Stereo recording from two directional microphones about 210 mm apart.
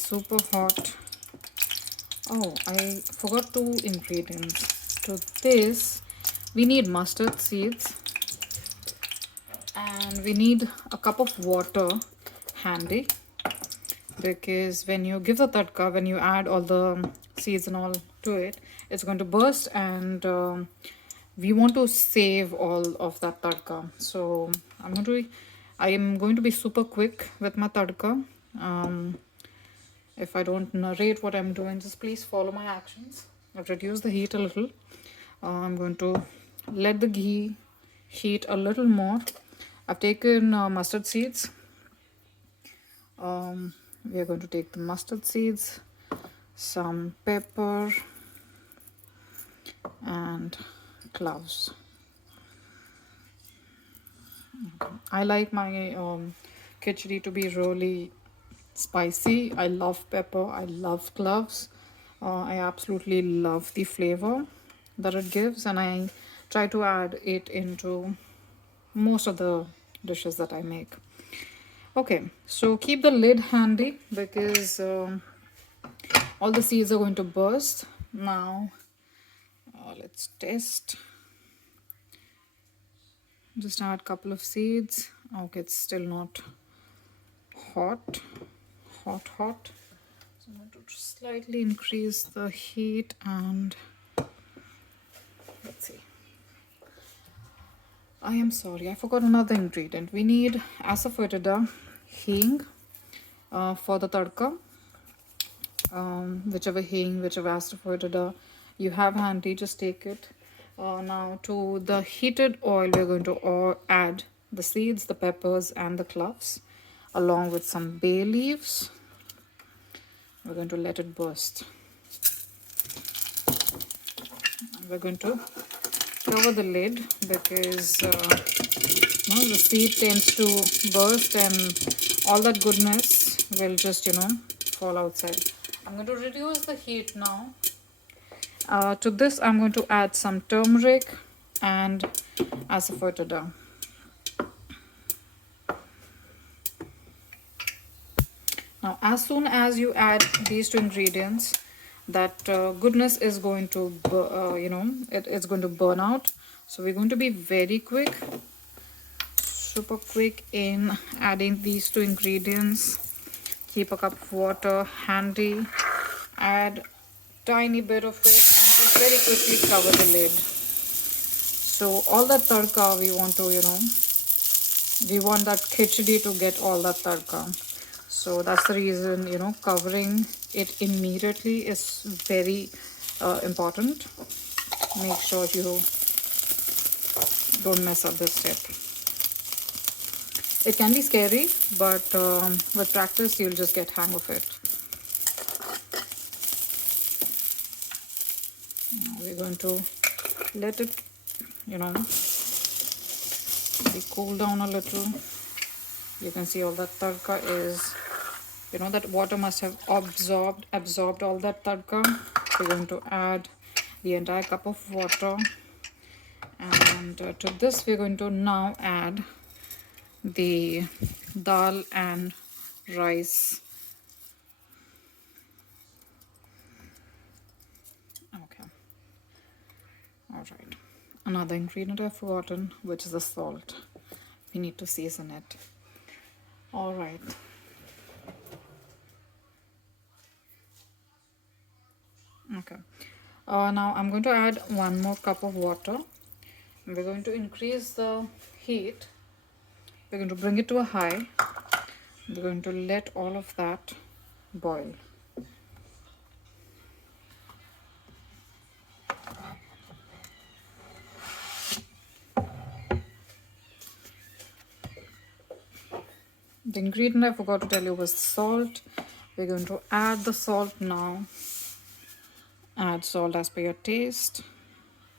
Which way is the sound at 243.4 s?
25° left (ahead or behind).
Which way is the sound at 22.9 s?
25° left (ahead or behind).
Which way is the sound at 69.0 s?
35° left (ahead or behind).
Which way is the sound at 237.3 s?
15° left (ahead or behind).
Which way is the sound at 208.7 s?
40° left (ahead or behind).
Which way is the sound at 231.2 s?
40° left (ahead or behind).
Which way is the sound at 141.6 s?
30° left (ahead or behind).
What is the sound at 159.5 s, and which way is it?
Speech, 20° left (ahead or behind).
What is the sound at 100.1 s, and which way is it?
Speech, 35° left (ahead or behind).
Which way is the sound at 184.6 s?
20° left (ahead or behind).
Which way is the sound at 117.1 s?
15° left (ahead or behind).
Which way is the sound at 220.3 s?
45° left (ahead or behind).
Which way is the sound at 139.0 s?
Centre (ahead or behind).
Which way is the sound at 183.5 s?
15° left (ahead or behind).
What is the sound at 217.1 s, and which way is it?
Speech, 30° left (ahead or behind).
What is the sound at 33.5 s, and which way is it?
Speech, 50° left (ahead or behind).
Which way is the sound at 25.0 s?
35° left (ahead or behind).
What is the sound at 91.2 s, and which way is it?
Speech, 55° left (ahead or behind).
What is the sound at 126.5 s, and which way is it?
Speech, 35° left (ahead or behind).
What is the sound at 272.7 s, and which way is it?
Speech, 25° left (ahead or behind).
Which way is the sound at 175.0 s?
20° left (ahead or behind).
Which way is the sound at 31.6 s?
50° left (ahead or behind).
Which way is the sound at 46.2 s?
15° left (ahead or behind).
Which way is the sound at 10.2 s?
30° left (ahead or behind).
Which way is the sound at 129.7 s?
20° left (ahead or behind).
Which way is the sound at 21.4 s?
40° left (ahead or behind).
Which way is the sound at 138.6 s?
15° left (ahead or behind).